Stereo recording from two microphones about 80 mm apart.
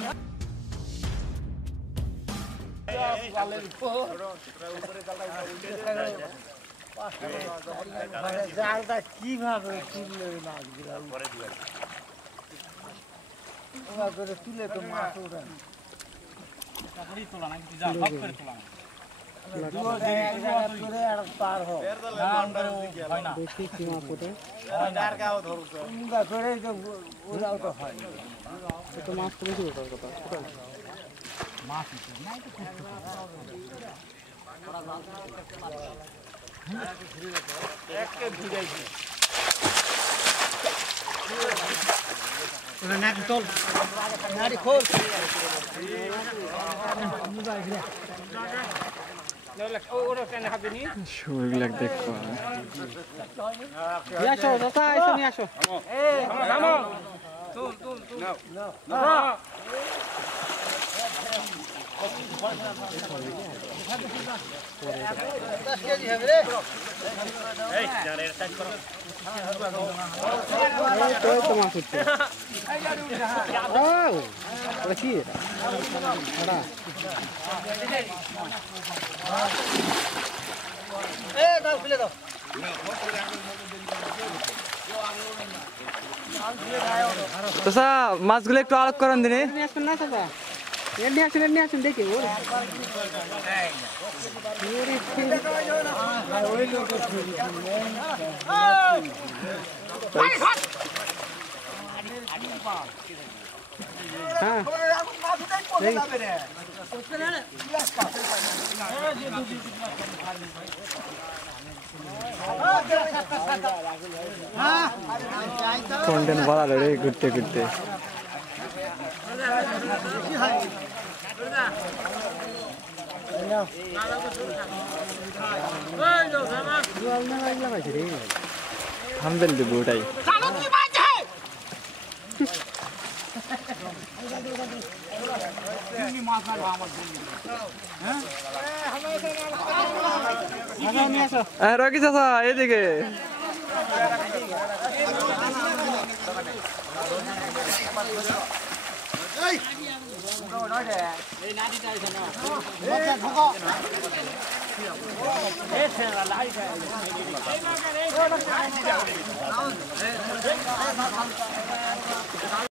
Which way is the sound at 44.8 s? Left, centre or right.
Centre.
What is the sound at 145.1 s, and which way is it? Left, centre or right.
Chatter, right.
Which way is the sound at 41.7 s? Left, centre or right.
Centre.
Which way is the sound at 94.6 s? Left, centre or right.
Centre.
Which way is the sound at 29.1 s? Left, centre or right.
Left.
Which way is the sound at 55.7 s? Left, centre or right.
Left.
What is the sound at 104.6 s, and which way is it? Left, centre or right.
Speech, centre.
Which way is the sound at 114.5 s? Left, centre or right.
Right.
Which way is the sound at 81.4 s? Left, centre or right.
Centre.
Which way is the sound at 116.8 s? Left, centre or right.
Centre.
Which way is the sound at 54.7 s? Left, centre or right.
Left.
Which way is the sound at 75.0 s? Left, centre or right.
Left.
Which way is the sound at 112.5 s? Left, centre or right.
Left.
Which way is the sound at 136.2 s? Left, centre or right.
Right.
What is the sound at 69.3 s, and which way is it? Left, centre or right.
Speech, centre.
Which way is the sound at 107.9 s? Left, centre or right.
Right.